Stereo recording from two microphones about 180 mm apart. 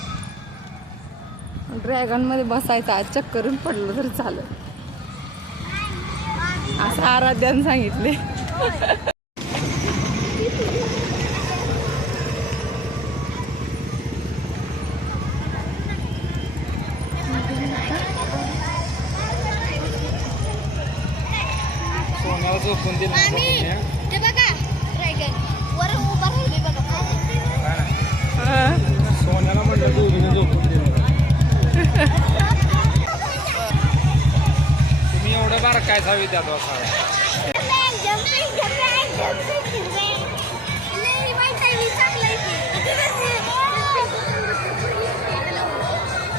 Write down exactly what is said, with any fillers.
Dragon मध्ये बसायचं, आज चक्करून पडलं तर चालेल असं आराध्याने सांगितले. झोपून दिलं ते बघा ड्रॅगन वर उभा राहिले बघा. सोन्याला म्हटलं दोघीने झोपून दिलं. तुम्ही एवढं बार काय जावी त्यात बसा.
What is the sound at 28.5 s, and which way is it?
Music, 10° left (ahead or behind).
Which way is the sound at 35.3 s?
55° left (ahead or behind).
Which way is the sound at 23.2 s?
60° left (ahead or behind).